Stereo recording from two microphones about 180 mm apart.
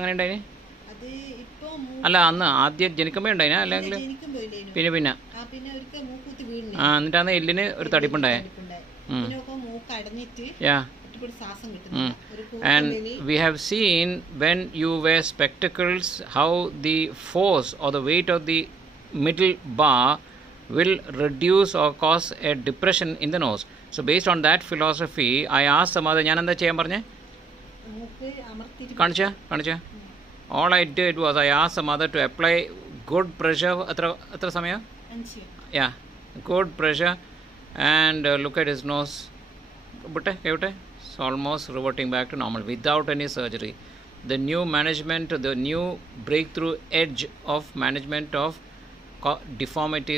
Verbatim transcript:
അങ്ങനെ ഉണ്ടായിന്? അല്ല അന്ന് ആദ്യം ജനിക്കുമ്പോ ഉണ്ടായിന അല്ലെങ്കിൽ പിന്നെ പിന്നെ ആ എന്നിട്ടാണ് എല്ലിന് ഒരു തടിപ്പുണ്ടായ. Yeah. And we have seen when you wear spectacles how the force or the weight of the middle bar will reduce or cause a depression in the nose. So based on that philosophy, I asked some other njan endha cheyan parnje kaanicha kaanicha all I did was I asked some other to apply good pressure atra atra samaya yeah good pressure and uh, look at his nose butte kevute it's almost reverting back to normal without any surgery. The new management, the new breakthrough edge of management of deformities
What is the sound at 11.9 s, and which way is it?
Speech, centre (ahead or behind).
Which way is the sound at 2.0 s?
5° right (ahead or behind).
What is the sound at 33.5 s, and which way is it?
A man's voice, centre (ahead or behind).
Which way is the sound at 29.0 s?
Centre (ahead or behind).